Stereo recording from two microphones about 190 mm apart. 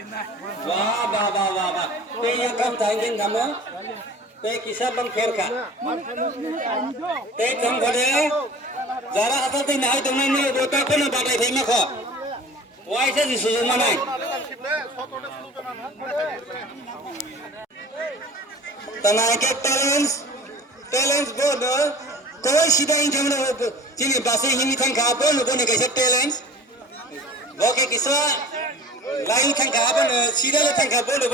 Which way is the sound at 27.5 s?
20° left (ahead or behind).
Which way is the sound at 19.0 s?
15° left (ahead or behind).